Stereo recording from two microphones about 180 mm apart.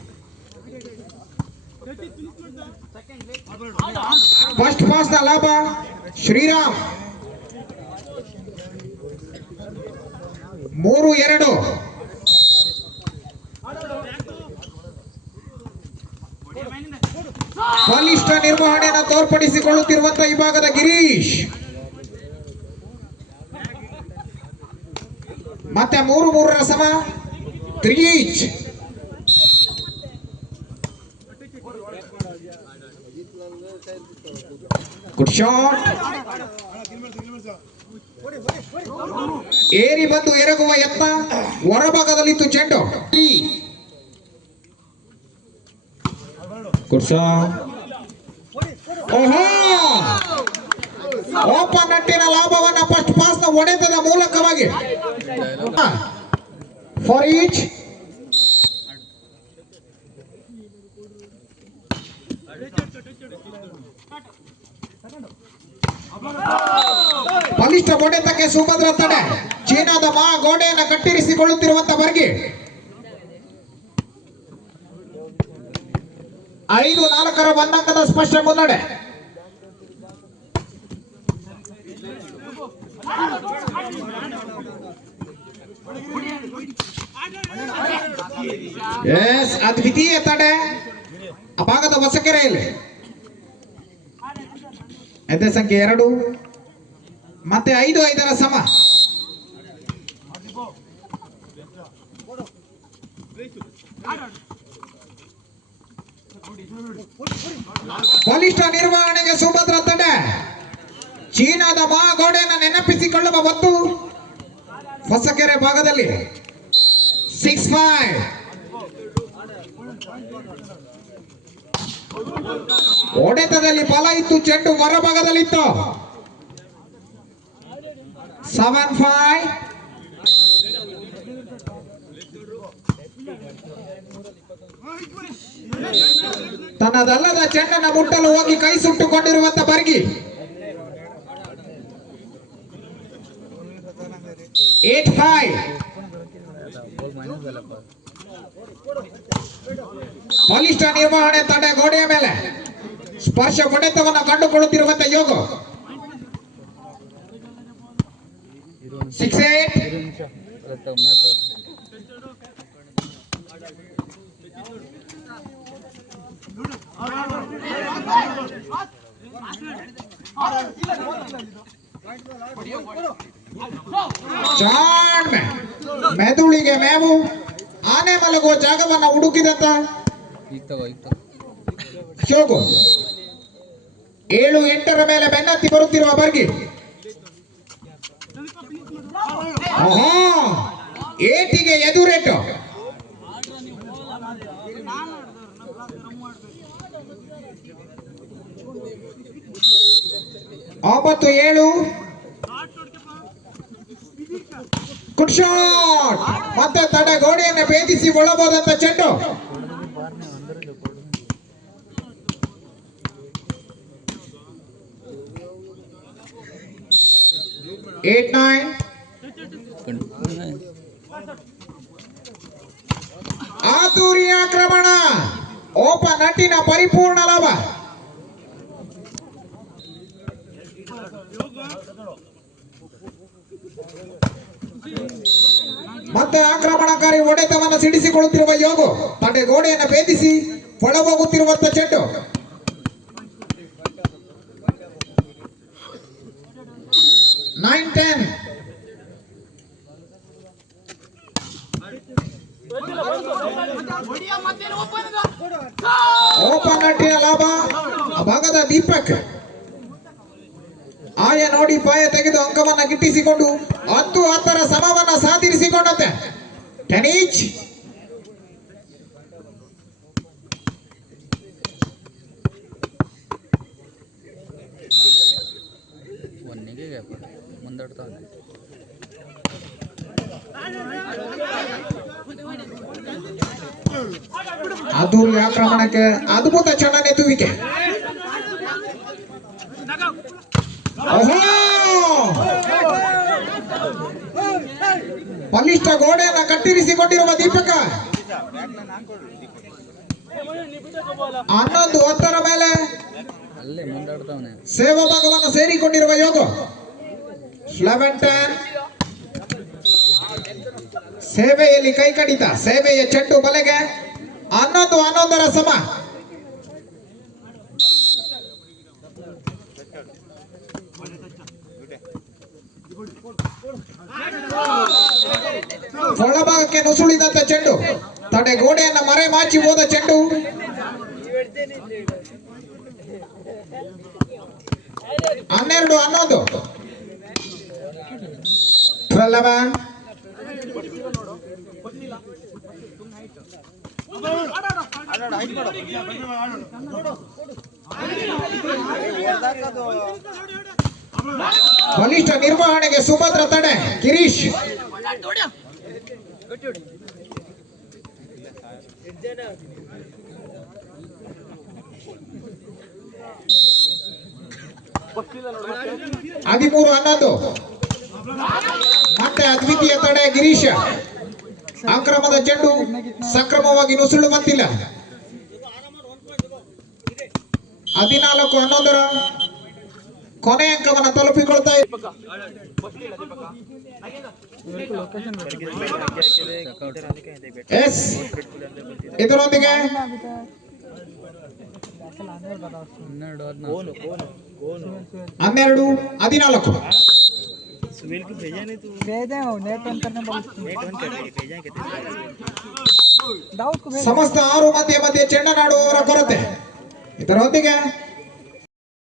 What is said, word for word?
First pass the ಲಾಭ ಶ್ರೀರಾಮ್. ಮೂರು ಎರಡು. ಬಲಿಷ್ಠ ನಿರ್ವಹಣೆಯನ್ನು ತೋರ್ಪಡಿಸಿಕೊಳ್ಳುತ್ತಿರುವಂತಹ ಈ ಭಾಗದ ಗಿರೀಶ್. ಮತ್ತೆ ಮೂರು ಮೂರರ ಸಮ ತ್ರೀಚ್. Good shot. ಏರಿ ಬಂದು ಎರಗುವ ಯತ್ನ, ಹೊರಭಾಗದಲ್ಲಿತ್ತು ಚೆಂಡು. Good shot. ಓಹೋ, ಓಪನ್ ನಟ್ಟಿನ ಲಾಭವನ್ನ ಫಸ್ಟ್ ಪಾಸ್ ನ ಹೊಡೆತದ ಮೂಲಕವಾಗಿ ಫಾರ್ ಈಚ್. ಬಲಿಷ್ಠ ಹೊಡೆತಕ್ಕೆ ಸುಭದ್ರ ತಡೆ. ಚೀನಾದ ಮಾ ಗೋಡೆಯನ್ನು ಕಟ್ಟಿರಿಸಿಕೊಳ್ಳುತ್ತಿರುವಂತ ಬರ್ಗಿ. ಐದು ನಾಲ್ಕರ ಒಂದಂಕದ ಸ್ಪಷ್ಟ ಮುನ್ನಡೆ. ಎಸ್, ಅದ್ವಿತೀಯ ತಡೆ ಆ ಭಾಗದ ಹೊಸಕೆರೆಯಲ್ಲಿ. ಎದೆ ಸಂಖ್ಯೆ ಎರಡು ಮತ್ತೆ ಐದು ಐದರ ಸಮ. ಬಲಿಷ್ಠ ನಿರ್ವಹಣೆಗೆ ಸುಭದ್ರ ತಡೆ. ಚೀನಾದ ಮಾ ಗೋಡೆಯನ್ನು ನೆನಪಿಸಿಕೊಳ್ಳುವ ಒತ್ತು ಹೊಸಕೆರೆ ಭಾಗದಲ್ಲಿ. Six five. ಹೊಡೆತದಲ್ಲಿ ಬಲ ಇತ್ತು, ಚೆಂಡು ಹೊರಭಾಗದಲ್ಲಿತ್ತು. Seven five. ತನ್ನದಲ್ಲದ ಚೆಂಡನ್ನು ಮುಟ್ಟಲು ಹೋಗಿ ಕೈ ಸುಟ್ಟುಕೊಂಡಿರುವಂತ ಬರ್ಗಿ. Eight five. ಬಲಿಷ್ಠ ನಿರ್ವಹಣೆ ತಡೆ. ಗೋಡೆಯ ಮೇಲೆ ಸ್ಪರ್ಶ ಹೊಡೆತವನ್ನು ಕಂಡುಕೊಳ್ಳುತ್ತಿರುವಂತ ಯೋಗ. Six eight. ಮೆದುಳಿಗೆ ಮೇವು, ಆನೆ ಮಲಗುವ ಜಾಗವನ್ನು ಹುಡುಕಿದಂತ ಶೋಗು. ಏಳು ಎಂಟರ ಮೇಲೆ ಬೆನ್ನತ್ತಿ ಬರುತ್ತಿರುವ ಬರ್ಗಿ. ಏಟಿಗೆ ಎದುರೇಟು. ಒಂಬತ್ತು ಏಳು. Good shot. ಮತ್ತೆ ತಡೆ. ಗೋಡೆಯನ್ನು ಭೇದಿಸಿ ಒಳಬೋದಂತ ಚೆಂಡು. Eight nine. आतुरी आक्रमण ओपन अट्टीन परिपूर्ण लाभ ಮತ್ತೆ ಆಕ್ರಮಣಕಾರಿ ಹೊಡೆತವನ್ನು ಸಿಡಿಸಿಕೊಳ್ಳುತ್ತಿರುವ ಯೋಗು ತಡೆ ಗೋಡೆಯನ್ನು ಭೇದಿಸಿ ಒಳಗೋಗುತ್ತಿರುವಂತ ಚೆಂಡು nine ten. ಓಪನ್ ಅಟ್ಟಿನ ಲಾಭ ಭಾಗದ ದೀಪಕ್ ಆಯ ನೋಡಿ ಪಾಯ ತೆಗೆದು ಅಂಕವನ್ನು ಗಿಟ್ಟಿಸಿಕೊಂಡು ಹತ್ತು ಹತ್ತರ ಸಮವನ್ನು ಸಾಧಿಸಿಕೊಂಡಂತೆ ಟೆನೀಚ್ ಆತುರಿ ಆಕ್ರಮಣಕ್ಕೆ ಅದ್ಭುತ ಚಲನೆತ್ತುವಿಕೆ ಬಲಿಷ್ಠ ಗೋಡೆಯನ್ನು ಕಟ್ಟಿರಿಸಿಕೊಂಡಿರುವ ದೀಪಕ ಹನ್ನೊಂದು ಹತ್ತರ ಮೇಲೆ ಸೇವಾ ಭಾಗವನ್ನು ಸೇರಿಕೊಂಡಿರುವ ಯೋಗ ಲೆವೆನ್ ಟೆನ್. ಸೇವೆಯಲ್ಲಿ ಕೈ ಕಡಿತ ಸೇವೆಯ ಚೆಂಡು ಬಲೆಗೆ ಹನ್ನೊಂದು ಹನ್ನೊಂದರ ಸಮ ಒಳಭಾಗಕ್ಕೆ ನುಸುಳಿದಂತ ಚೆಂಡು ತಡೆ ಗೋಡೆಯನ್ನು ಮರೆ ಮಾಚಿ ಹೋದ ಚೆಂಡು ಹನ್ನೆರಡು ಹನ್ನೊಂದು ಲೆವೆನ್. ಬಲಿಷ್ಠ ನಿರ್ವಹಣೆಗೆ ಸುಭದ್ರ ತಡೆ ಗಿರೀಶ್ ಹದಿಮೂರು ಹನ್ನೊಂದು ಮತ್ತೆ ಅದ್ವಿತೀಯ ತಡೆ ಗಿರೀಶ ಆಕ್ರಮದ ಚೆಂಡು ಸಕ್ರಮವಾಗಿ ನುಸುಳುವಂತಿಲ್ಲ ಹದಿನಾಲ್ಕು ಹನ್ನೊಂದರ ಕೊನೆ ಅಂಕವನ್ನು ತಲುಪಿಕೊಳ್ತಾ ಎಸ್ ಇದರೊಂದಿಗೆ ಹನ್ನೆರಡು ಹದಿನಾಲ್ಕು सुनील को भेजा नहीं तू भेजा हो नेट ऑन करने बोल नेट ऑन कर भेजा कितने दाऊद को भेज समस्त आरो मध्य मध्य ಚೆಂಡನಾಡುವವರ ಕೊರತೆ ಇದರೊಂದಿಗೆ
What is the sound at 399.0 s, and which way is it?
Speech, 15° left (ahead or behind).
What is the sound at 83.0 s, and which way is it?
Speech, 20° left (ahead or behind).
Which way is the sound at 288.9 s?
30° left (ahead or behind).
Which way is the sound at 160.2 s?
50° right (ahead or behind).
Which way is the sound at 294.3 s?
45° left (ahead or behind).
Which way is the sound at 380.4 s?
70° left (ahead or behind).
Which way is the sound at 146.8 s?
85° right.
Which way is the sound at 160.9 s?
35° right (ahead or behind).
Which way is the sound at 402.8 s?
20° left (ahead or behind).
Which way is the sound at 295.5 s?
70° left (ahead or behind).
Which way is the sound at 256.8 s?
70° left (ahead or behind).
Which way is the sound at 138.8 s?
40° left (ahead or behind).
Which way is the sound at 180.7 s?
65° right (ahead or behind).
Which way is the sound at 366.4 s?
70° left (ahead or behind).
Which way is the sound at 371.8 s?
75° left (ahead or behind).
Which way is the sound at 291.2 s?
70° left (ahead or behind).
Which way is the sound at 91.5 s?
65° left (ahead or behind).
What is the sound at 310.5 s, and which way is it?
A man's voice, 70° left (ahead or behind).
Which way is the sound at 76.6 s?
30° left (ahead or behind).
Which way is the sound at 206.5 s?
65° left (ahead or behind).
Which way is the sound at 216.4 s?
55° right (ahead or behind).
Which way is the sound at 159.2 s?
75° left (ahead or behind).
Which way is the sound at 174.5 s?
75° left (ahead or behind).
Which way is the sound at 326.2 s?
70° left (ahead or behind).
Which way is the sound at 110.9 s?
35° left (ahead or behind).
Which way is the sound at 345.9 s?
25° left (ahead or behind).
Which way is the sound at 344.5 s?
10° left (ahead or behind).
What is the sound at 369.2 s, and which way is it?
Speech, 75° left (ahead or behind).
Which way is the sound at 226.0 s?
70° left (ahead or behind).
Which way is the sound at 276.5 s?
70° right (ahead or behind).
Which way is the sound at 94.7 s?
80° left.